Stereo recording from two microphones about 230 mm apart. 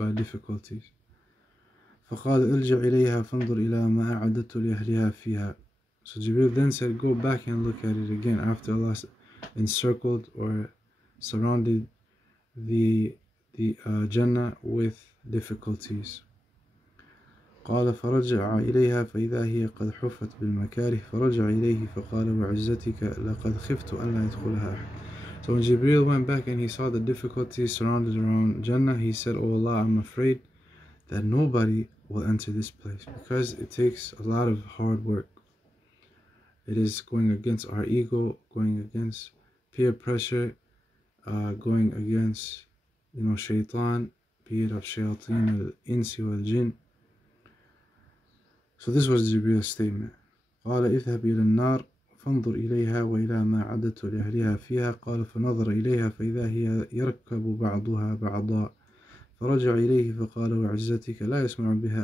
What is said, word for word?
difficulties. فقال ارجع إليها فانظر إلى ما أعددت لأهلها فيها. So Jibril then said, go back and look at it again after Allah encircled or surrounded the the uh, Jannah with difficulties. قال فرجع إليها فإذا هي قد حفت بالمكاره فرجع إليه فقال وعزتك لقد خفت أن لا يدخلها. So when Jibril went back and he saw the difficulties surrounded around Jannah, he said, oh Allah, I'm afraid that nobody will enter this place because it takes a lot of hard work. It is going against our ego, going against peer pressure, uh, going against, you know, shaitan, be it of shayateen al-insi wal-jinn. So this was Jibril's statement. قال اذهب إلى النار فانظر إليها وإلى ما عددت لأهلها فيها. قال فنظر إليها فإذا هي يركب بعضها بعضا فرجع إليه فقال وعزتك لا يسمع بها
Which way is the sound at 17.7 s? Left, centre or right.
Centre.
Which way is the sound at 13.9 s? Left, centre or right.
Centre.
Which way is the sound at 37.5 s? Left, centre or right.
Centre.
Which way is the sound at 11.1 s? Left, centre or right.
Centre.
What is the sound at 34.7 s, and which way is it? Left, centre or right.
Speech, left.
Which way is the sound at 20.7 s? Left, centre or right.
Centre.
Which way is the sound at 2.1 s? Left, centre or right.
Centre.